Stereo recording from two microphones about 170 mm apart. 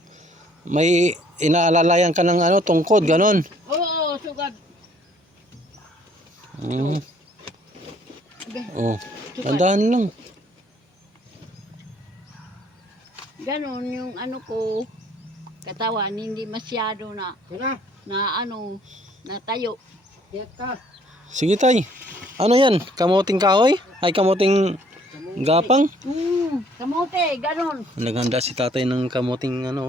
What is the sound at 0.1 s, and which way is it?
Speech, 45° right (ahead or behind).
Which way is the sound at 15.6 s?
25° right (ahead or behind).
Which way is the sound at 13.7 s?
20° right (ahead or behind).